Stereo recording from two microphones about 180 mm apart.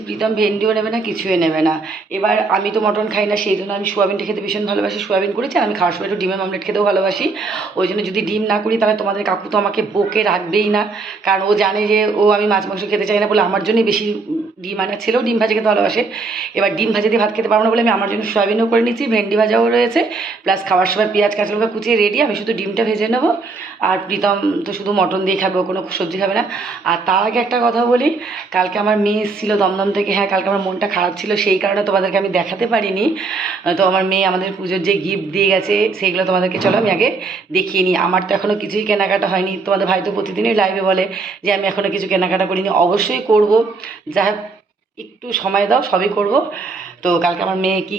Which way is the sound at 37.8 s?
Centre (ahead or behind).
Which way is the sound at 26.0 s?
Centre (ahead or behind).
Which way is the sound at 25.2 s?
50° right (ahead or behind).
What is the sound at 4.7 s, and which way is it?
A woman's voice, 5° right (ahead or behind).